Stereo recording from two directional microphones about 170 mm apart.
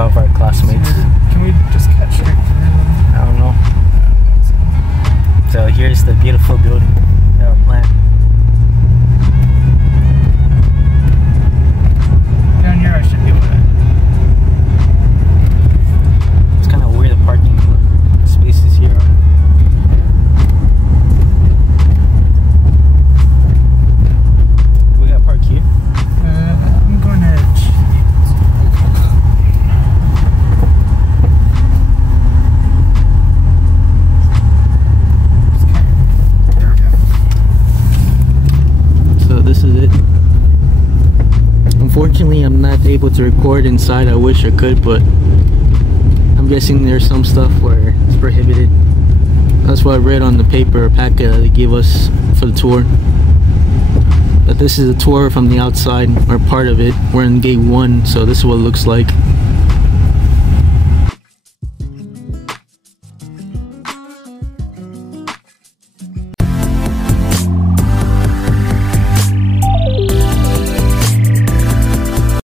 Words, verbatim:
Of our classmates. Can we just catch straight through? I don't know. So here's the beautiful building that we're planning. Down here I should be able to. It's kind of weird the parking spaces here. We got park here? Uh, I'm going to this is it. Unfortunately, I'm not able to record inside. I wish I could, but I'm guessing there's some stuff where it's prohibited. That's what I read on the paper packet that they gave us for the tour. But this is a tour from the outside, or part of it. We're in gate one, so this is what it looks like.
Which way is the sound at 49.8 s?
25° right (ahead or behind).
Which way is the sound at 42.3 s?
25° right (ahead or behind).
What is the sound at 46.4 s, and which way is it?
Speech, 30° right (ahead or behind).